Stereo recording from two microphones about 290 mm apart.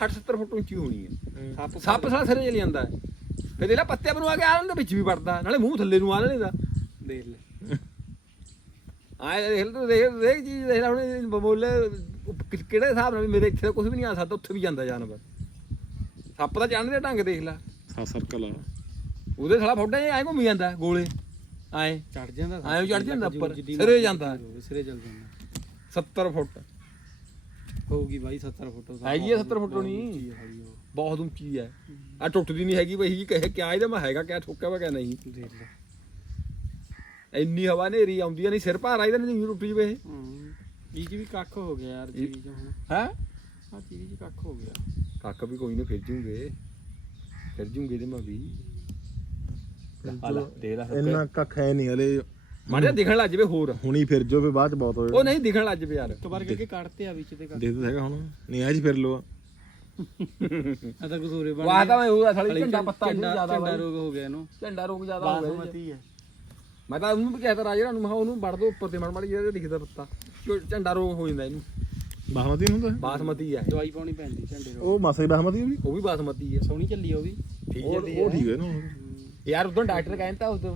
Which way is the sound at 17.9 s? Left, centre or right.
Right.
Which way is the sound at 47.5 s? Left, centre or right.
Centre.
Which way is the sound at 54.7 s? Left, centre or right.
Centre.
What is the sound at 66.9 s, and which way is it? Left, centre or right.
A man's voice, centre.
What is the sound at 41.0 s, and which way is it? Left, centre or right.
Speech, centre.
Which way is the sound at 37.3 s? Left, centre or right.
Centre.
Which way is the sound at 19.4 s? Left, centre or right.
Centre.